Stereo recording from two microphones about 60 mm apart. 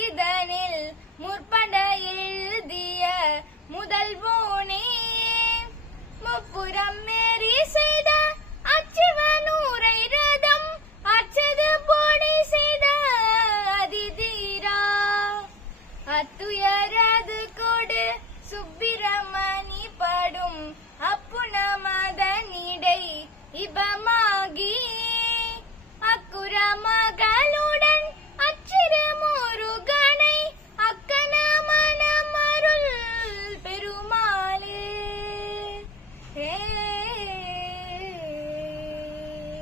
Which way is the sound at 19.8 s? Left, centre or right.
Left.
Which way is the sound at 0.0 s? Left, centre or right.
Left.